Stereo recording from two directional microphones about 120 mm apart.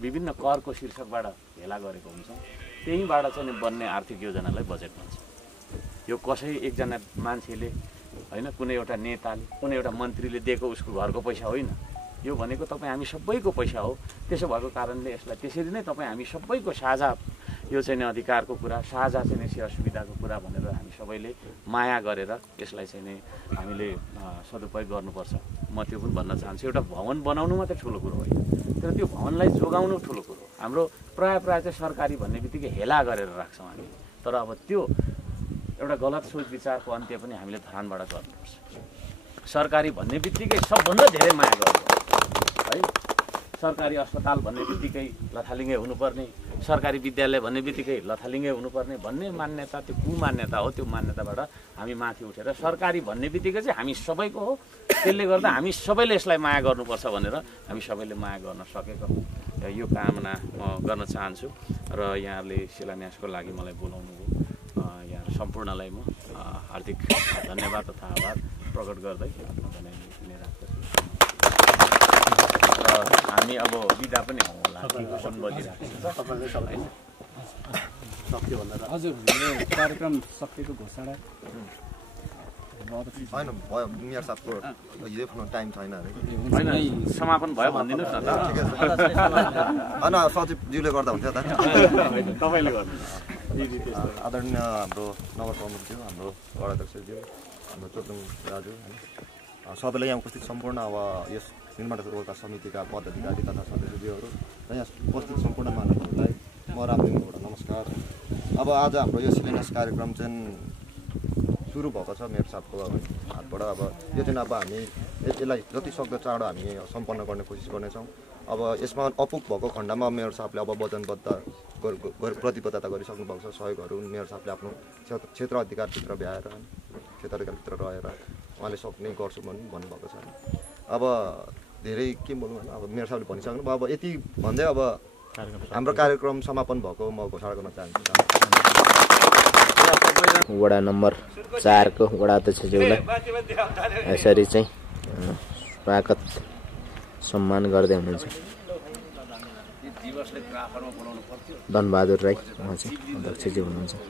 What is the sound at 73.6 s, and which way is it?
Speech, 15° right (ahead or behind).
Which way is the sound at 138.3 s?
5° left (ahead or behind).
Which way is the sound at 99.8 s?
20° right (ahead or behind).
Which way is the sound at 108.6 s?
40° right (ahead or behind).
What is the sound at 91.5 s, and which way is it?
A man's voice, 35° left (ahead or behind).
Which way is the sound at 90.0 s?
15° right (ahead or behind).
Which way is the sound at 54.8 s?
20° right (ahead or behind).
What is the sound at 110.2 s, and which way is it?
Speech, 20° right (ahead or behind).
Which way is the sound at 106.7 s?
45° right (ahead or behind).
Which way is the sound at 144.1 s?
15° left (ahead or behind).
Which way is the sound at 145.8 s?
15° left (ahead or behind).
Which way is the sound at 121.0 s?
Centre (ahead or behind).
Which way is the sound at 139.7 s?
20° left (ahead or behind).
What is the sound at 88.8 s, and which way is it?
Speech, 20° left (ahead or behind).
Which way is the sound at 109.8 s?
30° right (ahead or behind).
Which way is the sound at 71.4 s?
20° right (ahead or behind).